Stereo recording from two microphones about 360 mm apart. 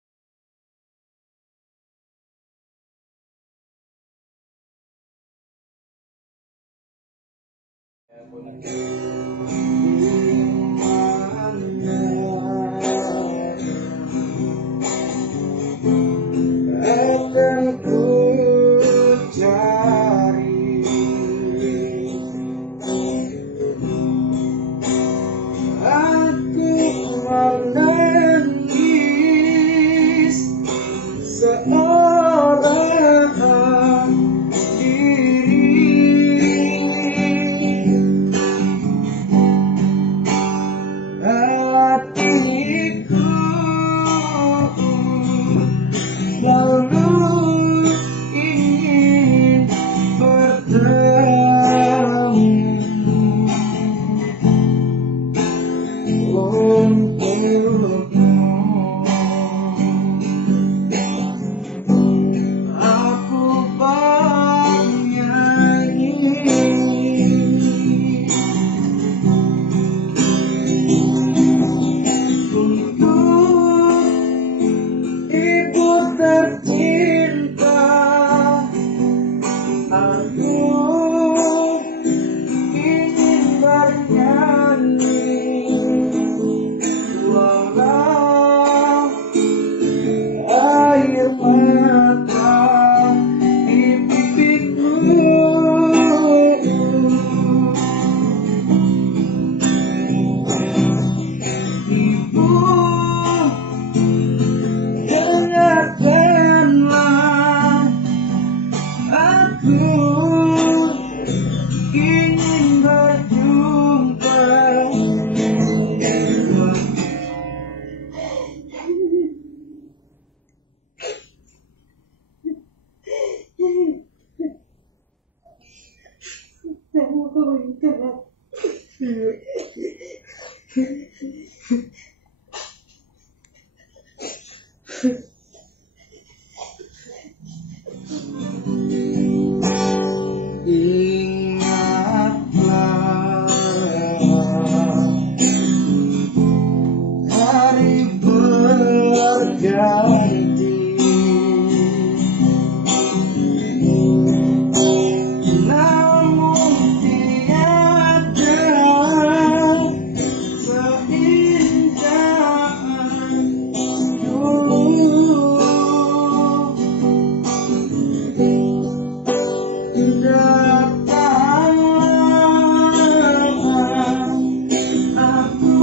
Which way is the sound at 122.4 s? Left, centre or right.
Left.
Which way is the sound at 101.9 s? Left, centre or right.
Left.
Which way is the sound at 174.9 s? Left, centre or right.
Right.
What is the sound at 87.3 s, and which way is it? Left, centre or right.
Music, right.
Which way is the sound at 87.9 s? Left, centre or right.
Right.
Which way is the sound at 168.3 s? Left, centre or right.
Right.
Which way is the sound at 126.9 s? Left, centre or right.
Right.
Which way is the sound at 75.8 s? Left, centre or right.
Centre.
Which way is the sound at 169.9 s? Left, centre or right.
Left.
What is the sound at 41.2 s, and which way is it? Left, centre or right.
Music, right.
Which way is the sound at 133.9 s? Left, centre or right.
Left.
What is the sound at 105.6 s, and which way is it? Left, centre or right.
Music, centre.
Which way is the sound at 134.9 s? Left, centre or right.
Centre.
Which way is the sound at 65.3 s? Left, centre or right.
Left.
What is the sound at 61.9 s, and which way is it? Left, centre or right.
Music, centre.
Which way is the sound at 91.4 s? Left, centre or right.
Left.